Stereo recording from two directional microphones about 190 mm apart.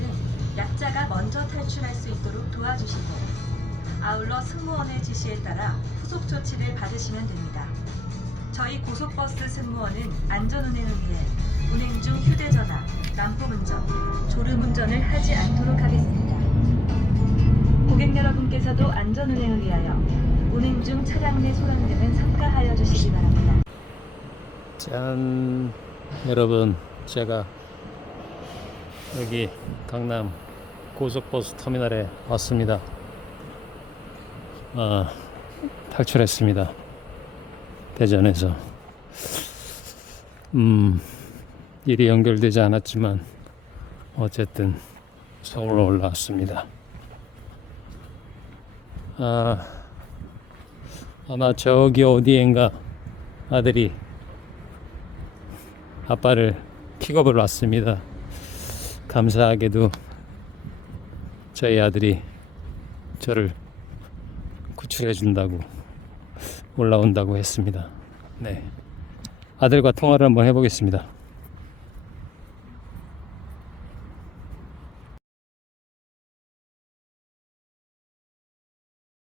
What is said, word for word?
약자가 먼저 탈출할 수 있도록 도와주시고, 아울러 승무원의 지시에 따라 후속 조치를 받으시면 됩니다. 저희 고속버스 승무원은 안전운행을 위해 운행 중 휴대전화, 난폭운전, 졸음운전을 하지 않도록 하겠습니다. 고객 여러분께서도 안전운행을 위하여 운행 중 차량 내 소랑 등은 삼가하여 주시기 바랍니다. 짠! 여러분, 제가 여기 강남 고속버스 터미널에 왔습니다. 어, 탈출했습니다. 대전에서. 음, 일이 연결되지 않았지만 어쨌든 서울로 올라왔습니다. 아, 아마 저기 어디엔가 아들이 아빠를 픽업을 왔습니다. 감사하게도 저희 아들이 저를 구출해 준다고 올라온다고 했습니다. 네, 아들과 통화를 한번 해보겠습니다.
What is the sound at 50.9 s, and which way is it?
Speech, 30° left (ahead or behind).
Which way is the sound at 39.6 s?
45° left (ahead or behind).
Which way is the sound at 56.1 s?
35° left (ahead or behind).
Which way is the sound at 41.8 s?
35° left (ahead or behind).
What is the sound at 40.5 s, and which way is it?
Speech, 55° left (ahead or behind).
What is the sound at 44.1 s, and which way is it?
Speech, 40° left (ahead or behind).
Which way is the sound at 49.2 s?
20° left (ahead or behind).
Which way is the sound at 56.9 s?
45° left (ahead or behind).